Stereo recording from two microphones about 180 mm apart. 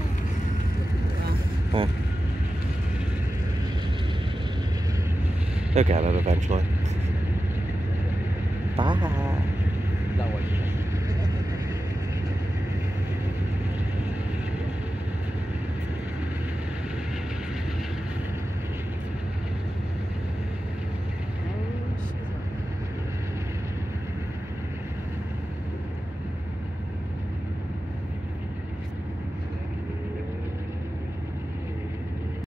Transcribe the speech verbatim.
Yeah. They'll get it eventually. Bye. That way.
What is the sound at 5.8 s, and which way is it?
Speech, 40° right (ahead or behind).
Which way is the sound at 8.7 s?
25° right (ahead or behind).